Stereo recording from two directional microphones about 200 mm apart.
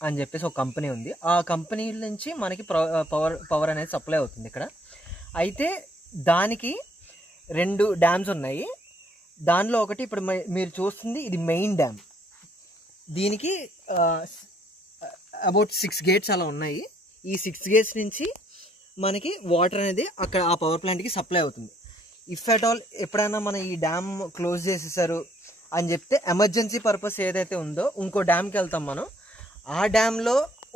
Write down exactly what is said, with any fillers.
అని చెప్పేసి ఒక కంపెనీ ఉంది. ఆ కంపెనీ నుంచి మనకి పవర్ పవర్ అనేది సప్లై అవుతుంది ఇక్కడ. అయితే దానికి రెండు డ్యామ్స్ ఉన్నాయి. దానిలో ఒకటి ఇప్పుడు మీరు చూస్తుంది ఇది మెయిన్ డ్యామ్. దీనికి అబౌట్ సిక్స్ గేట్స్ అలా ఉన్నాయి. ఈ సిక్స్ గేట్స్ నుంచి మనకి వాటర్ అనేది అక్కడ ఆ పవర్ ప్లాంట్కి సప్లై అవుతుంది. ఇఫ్ అట్ ఆల్ ఎప్పుడైనా మన ఈ డ్యామ్ క్లోజ్ చేసేసారు అని చెప్తే ఎమర్జెన్సీ పర్పస్ ఏదైతే ఉందో ఇంకో డ్యామ్కి వెళ్తాం మనం. ఆ డ్యామ్లో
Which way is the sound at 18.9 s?
30° left (ahead or behind).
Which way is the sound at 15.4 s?
50° left (ahead or behind).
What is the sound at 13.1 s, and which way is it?
Speech, 30° left (ahead or behind).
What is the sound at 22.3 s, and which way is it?
Speech, 15° left (ahead or behind).